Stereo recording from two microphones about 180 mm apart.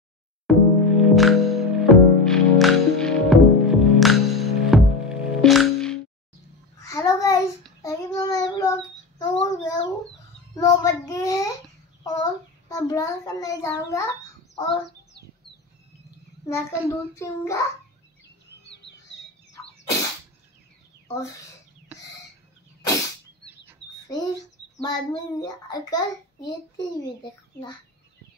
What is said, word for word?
Hello guys, मैं blog में बोल गया हूँ। नौ बज गए हैं और मैं ब्रश करने जाऊंगा और मैं कल दूध पीऊंगा और फिर बाद में आकर ये टीवी देखूंगा।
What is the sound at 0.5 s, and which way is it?
Music, centre (ahead or behind).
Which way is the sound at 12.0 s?
20° left (ahead or behind).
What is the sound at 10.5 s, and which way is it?
Child singing, 20° left (ahead or behind).